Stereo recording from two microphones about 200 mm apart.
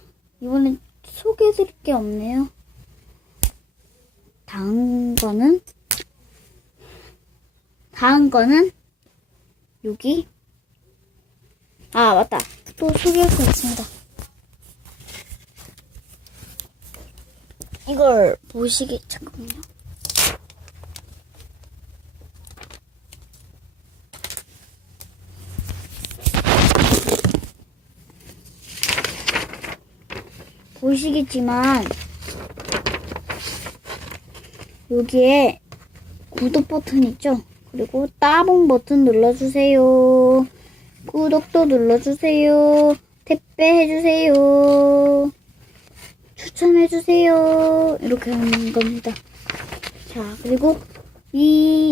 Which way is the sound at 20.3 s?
Centre (ahead or behind).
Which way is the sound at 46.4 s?
5° right (ahead or behind).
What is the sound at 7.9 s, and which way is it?
Speech, 15° left (ahead or behind).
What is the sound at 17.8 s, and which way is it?
Speech, 30° right (ahead or behind).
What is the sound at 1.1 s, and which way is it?
Speech, 10° left (ahead or behind).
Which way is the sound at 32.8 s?
20° right (ahead or behind).